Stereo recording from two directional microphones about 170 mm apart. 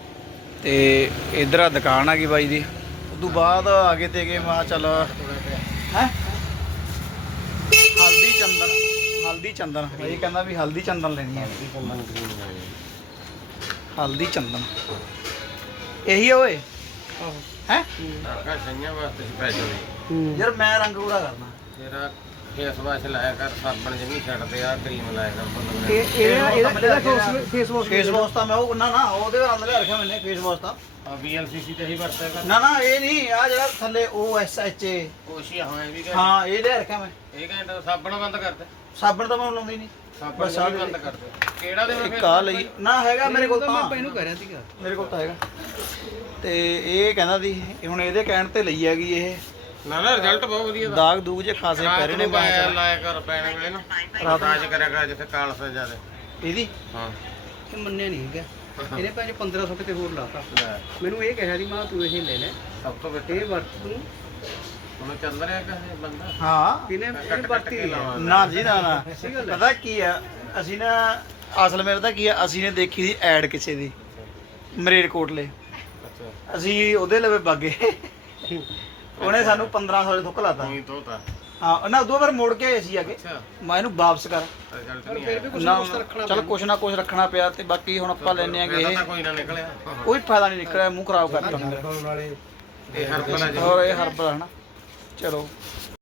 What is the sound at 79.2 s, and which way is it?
Speech, 10° left (ahead or behind).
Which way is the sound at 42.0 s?
10° left (ahead or behind).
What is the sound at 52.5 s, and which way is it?
A man's voice, 30° right (ahead or behind).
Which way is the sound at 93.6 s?
10° left (ahead or behind).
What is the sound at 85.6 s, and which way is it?
Speech, 10° left (ahead or behind).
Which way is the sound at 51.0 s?
5° left (ahead or behind).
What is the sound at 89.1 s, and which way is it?
A man's voice, 15° right (ahead or behind).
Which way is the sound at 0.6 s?
15° right (ahead or behind).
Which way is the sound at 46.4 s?
15° left (ahead or behind).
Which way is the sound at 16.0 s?
5° left (ahead or behind).